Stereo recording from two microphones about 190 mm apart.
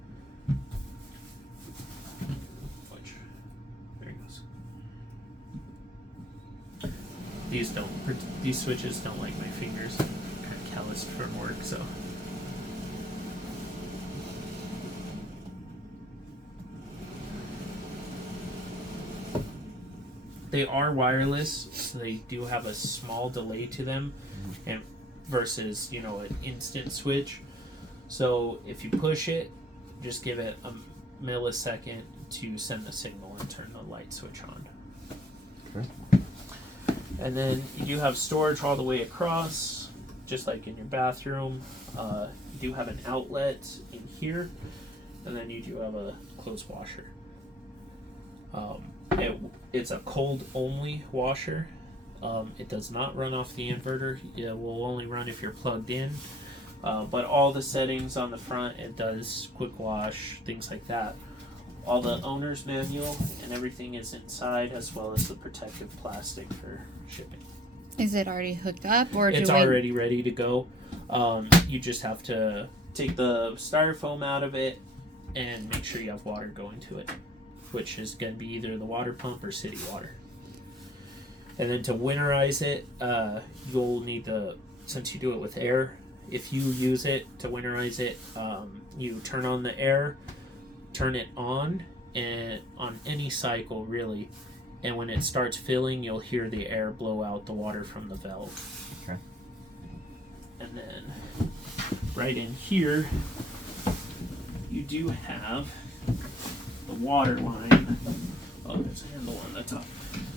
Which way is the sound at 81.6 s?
20° right (ahead or behind).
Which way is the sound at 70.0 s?
25° right (ahead or behind).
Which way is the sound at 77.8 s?
25° right (ahead or behind).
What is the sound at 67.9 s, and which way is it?
A woman's voice, 45° right (ahead or behind).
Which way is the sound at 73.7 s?
25° right (ahead or behind).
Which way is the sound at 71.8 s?
25° right (ahead or behind).